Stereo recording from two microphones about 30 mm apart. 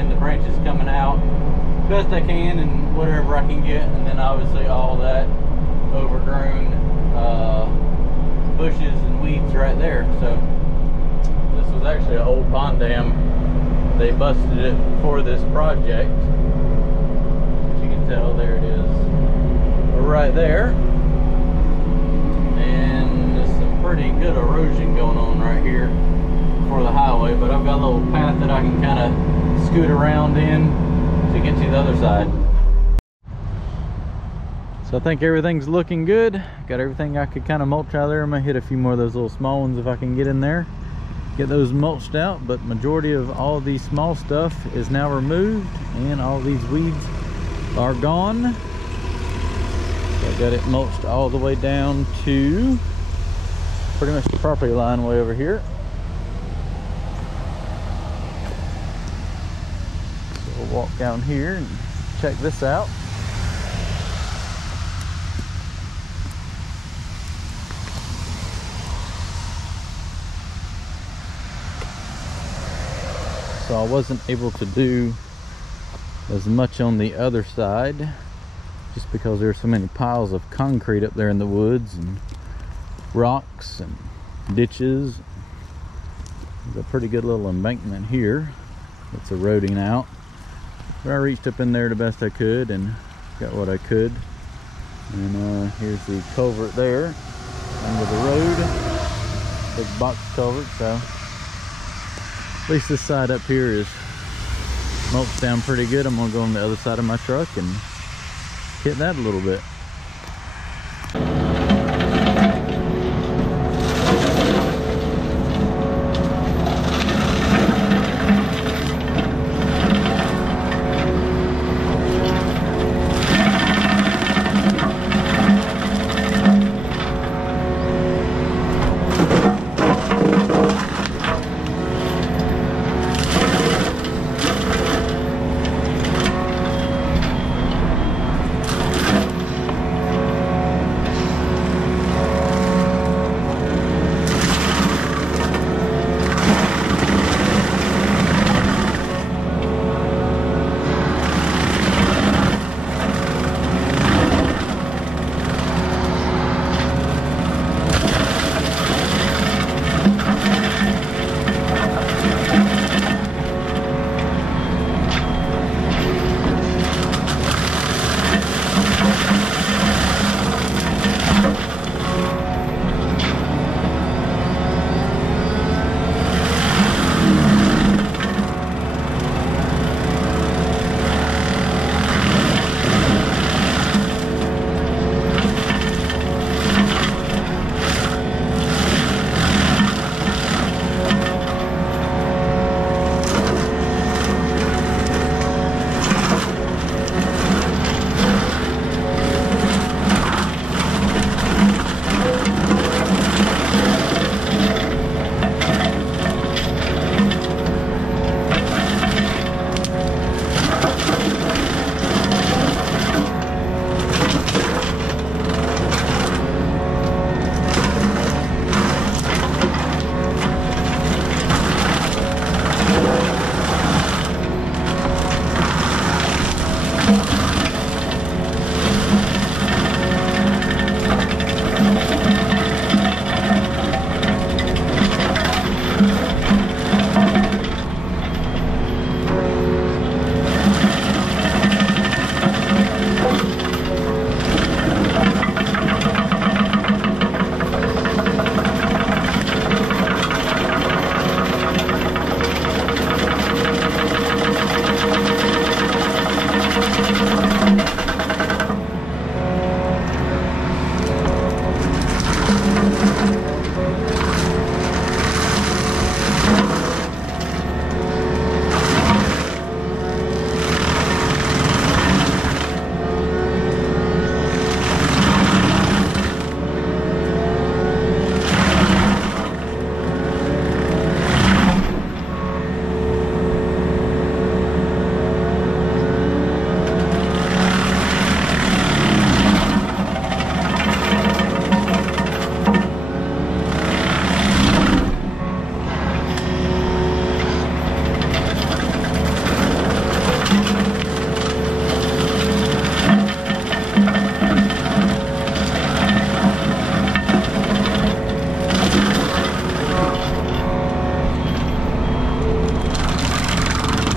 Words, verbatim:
and the branches coming out best I can and whatever I can get, and then obviously all that overgrown uh, bushes and weeds right there. So this was actually an old pond dam. They busted it for this project. As you can tell, there it is right there, and there's some pretty good erosion going on right here for the highway, but I've got a little path that I can kind of scoot around in to get to the other side. So I think everything's looking good. Got everything I could kind of mulch out there. I'm gonna hit a few more of those little small ones if I can get in there, get those mulched out, but majority of all of these small stuff is now removed and all these weeds are gone. So I got it mulched all the way down to pretty much the property line way over here. So we'll walk down here and check this out. So I wasn't able to do as much on the other side just because there's so many piles of concrete up there in the woods and rocks and ditches. There's a pretty good little embankment here that's eroding out, but I reached up in there the best I could and got what I could. And uh, here's the culvert there under the road, big box culvert. So at least this side up here is mulched down pretty good. I'm gonna go on the other side of my truck and hit that a little bit.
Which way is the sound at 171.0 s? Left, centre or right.
Right.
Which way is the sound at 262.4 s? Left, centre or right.
Right.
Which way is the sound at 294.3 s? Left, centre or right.
Right.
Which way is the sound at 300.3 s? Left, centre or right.
Right.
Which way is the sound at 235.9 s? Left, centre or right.
Right.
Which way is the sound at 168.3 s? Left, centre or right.
Right.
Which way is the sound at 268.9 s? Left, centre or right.
Right.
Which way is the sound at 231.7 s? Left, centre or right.
Right.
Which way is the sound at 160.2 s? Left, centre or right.
Right.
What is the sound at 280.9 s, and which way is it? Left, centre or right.
Vehicle, right.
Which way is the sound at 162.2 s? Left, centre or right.
Right.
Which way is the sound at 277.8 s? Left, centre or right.
Right.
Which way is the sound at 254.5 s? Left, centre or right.
Right.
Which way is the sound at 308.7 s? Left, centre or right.
Right.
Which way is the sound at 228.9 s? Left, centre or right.
Right.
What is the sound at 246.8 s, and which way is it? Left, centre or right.
Music, right.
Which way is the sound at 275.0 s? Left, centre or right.
Right.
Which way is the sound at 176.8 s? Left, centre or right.
Right.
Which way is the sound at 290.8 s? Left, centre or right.
Right.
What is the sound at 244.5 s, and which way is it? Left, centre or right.
Engine, right.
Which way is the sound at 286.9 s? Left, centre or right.
Right.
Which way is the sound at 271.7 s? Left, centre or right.
Right.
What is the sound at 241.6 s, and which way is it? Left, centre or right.
Sewing machine, right.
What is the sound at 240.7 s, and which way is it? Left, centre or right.
Music, right.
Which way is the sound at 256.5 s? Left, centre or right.
Right.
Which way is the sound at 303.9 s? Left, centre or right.
Right.